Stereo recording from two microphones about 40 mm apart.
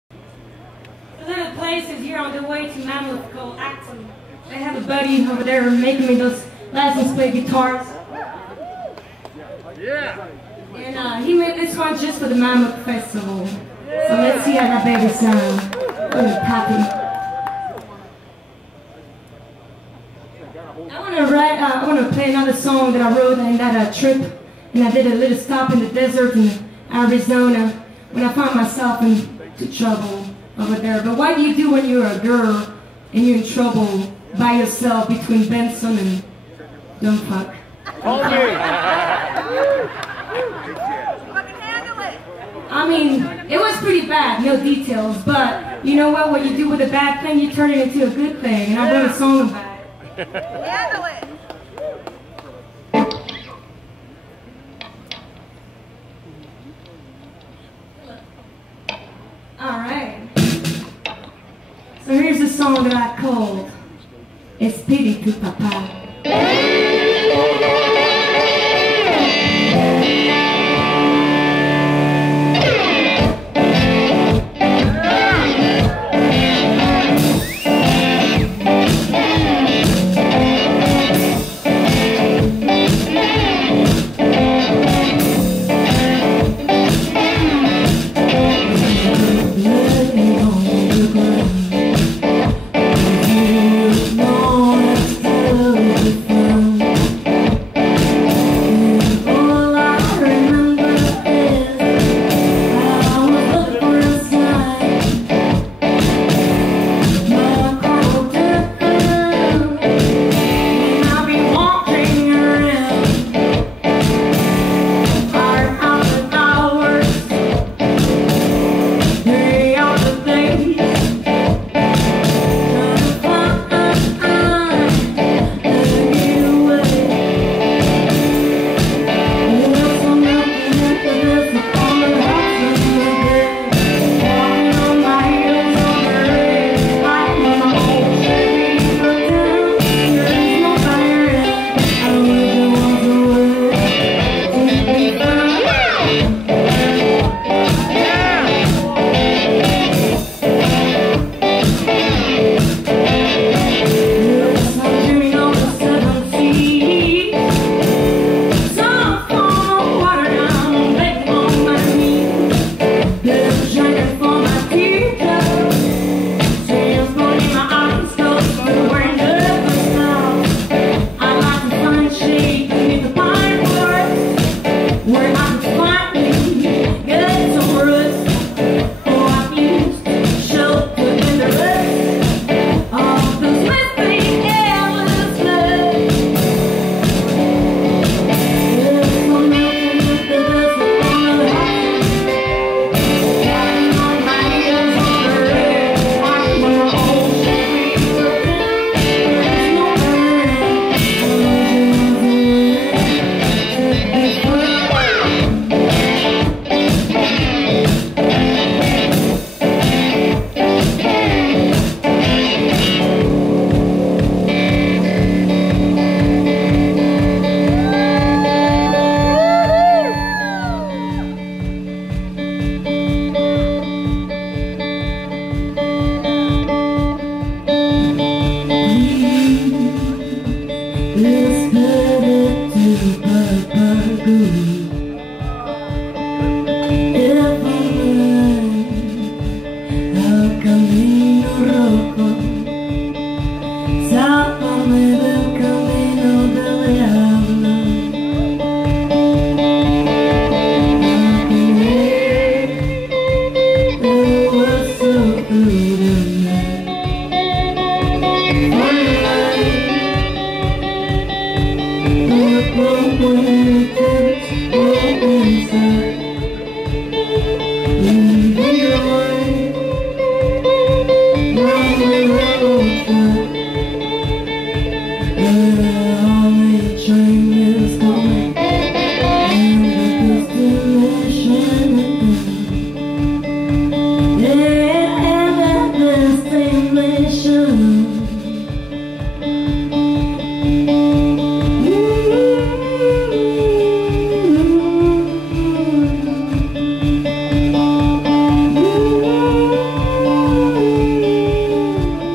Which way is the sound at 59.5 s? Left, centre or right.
Centre.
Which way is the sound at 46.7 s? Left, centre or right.
Centre.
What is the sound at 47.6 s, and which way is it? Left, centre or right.
A man's voice, centre.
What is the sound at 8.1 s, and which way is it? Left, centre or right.
Chatter, centre.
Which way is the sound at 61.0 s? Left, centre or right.
Centre.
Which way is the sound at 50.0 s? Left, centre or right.
Right.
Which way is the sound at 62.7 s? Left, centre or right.
Centre.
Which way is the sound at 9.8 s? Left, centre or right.
Centre.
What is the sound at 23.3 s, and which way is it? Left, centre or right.
Speech, centre.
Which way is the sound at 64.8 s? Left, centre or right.
Centre.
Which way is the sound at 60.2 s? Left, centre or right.
Centre.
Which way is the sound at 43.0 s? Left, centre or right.
Centre.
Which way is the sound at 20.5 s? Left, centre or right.
Centre.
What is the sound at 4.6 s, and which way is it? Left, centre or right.
A man's voice, centre.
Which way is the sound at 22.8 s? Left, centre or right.
Centre.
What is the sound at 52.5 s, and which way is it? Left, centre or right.
Music, centre.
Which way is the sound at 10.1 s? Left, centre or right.
Centre.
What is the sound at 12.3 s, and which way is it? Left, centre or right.
A man's voice, centre.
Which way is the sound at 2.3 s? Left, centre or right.
Centre.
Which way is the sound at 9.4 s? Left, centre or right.
Centre.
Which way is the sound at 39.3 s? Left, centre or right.
Right.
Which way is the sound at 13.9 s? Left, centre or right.
Right.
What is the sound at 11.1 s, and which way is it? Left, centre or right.
A man's voice, centre.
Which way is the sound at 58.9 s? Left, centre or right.
Centre.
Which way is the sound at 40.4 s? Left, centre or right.
Centre.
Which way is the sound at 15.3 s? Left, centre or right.
Centre.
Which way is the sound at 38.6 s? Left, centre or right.
Right.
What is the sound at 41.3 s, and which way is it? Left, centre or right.
Chatter, right.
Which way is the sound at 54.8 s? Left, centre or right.
Centre.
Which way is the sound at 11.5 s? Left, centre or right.
Right.